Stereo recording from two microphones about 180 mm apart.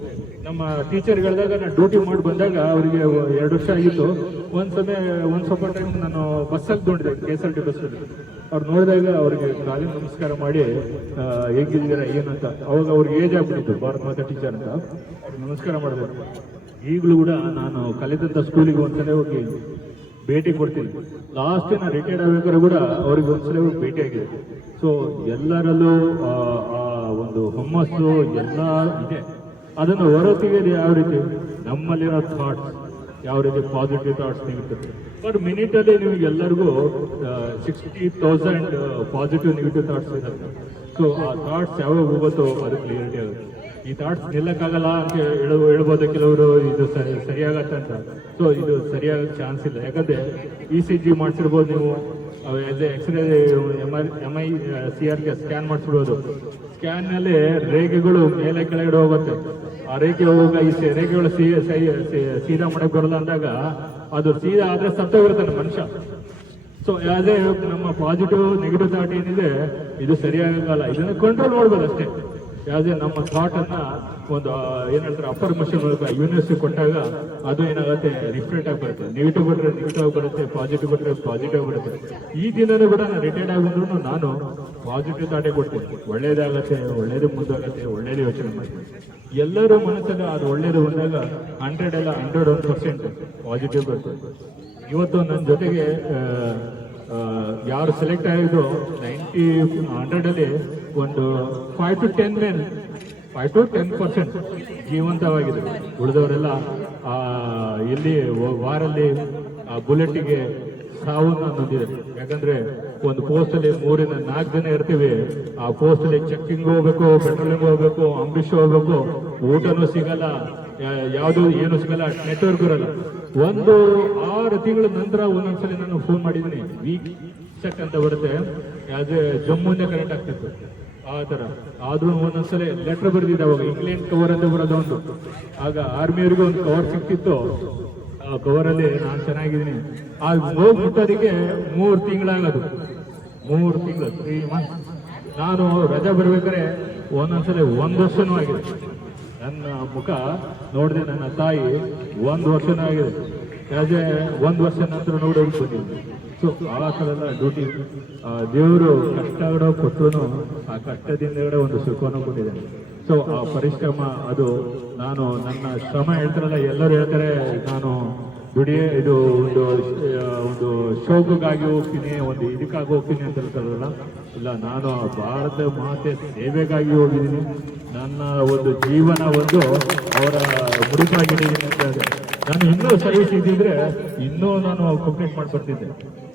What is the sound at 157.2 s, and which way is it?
A man's voice, 20° right (ahead or behind).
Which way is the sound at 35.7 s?
15° right (ahead or behind).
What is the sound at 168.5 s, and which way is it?
A man's voice, 20° right (ahead or behind).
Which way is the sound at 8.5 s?
20° right (ahead or behind).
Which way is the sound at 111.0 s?
20° right (ahead or behind).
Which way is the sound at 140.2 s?
20° right (ahead or behind).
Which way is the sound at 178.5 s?
20° right (ahead or behind).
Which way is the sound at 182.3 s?
5° left (ahead or behind).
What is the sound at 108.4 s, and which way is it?
A man's voice, 20° right (ahead or behind).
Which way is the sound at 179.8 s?
65° right (ahead or behind).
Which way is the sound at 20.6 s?
20° right (ahead or behind).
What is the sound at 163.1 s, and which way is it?
A man's voice, 20° right (ahead or behind).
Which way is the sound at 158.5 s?
20° right (ahead or behind).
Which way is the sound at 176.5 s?
20° right (ahead or behind).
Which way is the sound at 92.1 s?
15° right (ahead or behind).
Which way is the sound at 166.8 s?
15° right (ahead or behind).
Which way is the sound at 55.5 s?
15° right (ahead or behind).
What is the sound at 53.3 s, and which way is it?
A man's voice, 15° right (ahead or behind).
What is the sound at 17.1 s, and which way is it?
A man's voice, 15° right (ahead or behind).